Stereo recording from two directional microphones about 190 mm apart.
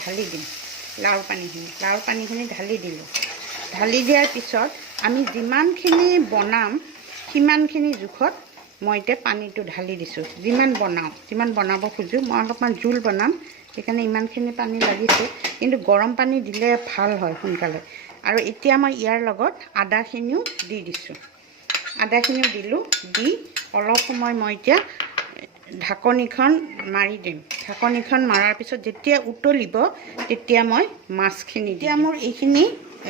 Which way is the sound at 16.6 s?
55° right (ahead or behind).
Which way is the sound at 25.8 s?
55° right (ahead or behind).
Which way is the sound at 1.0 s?
55° right (ahead or behind).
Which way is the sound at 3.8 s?
55° right (ahead or behind).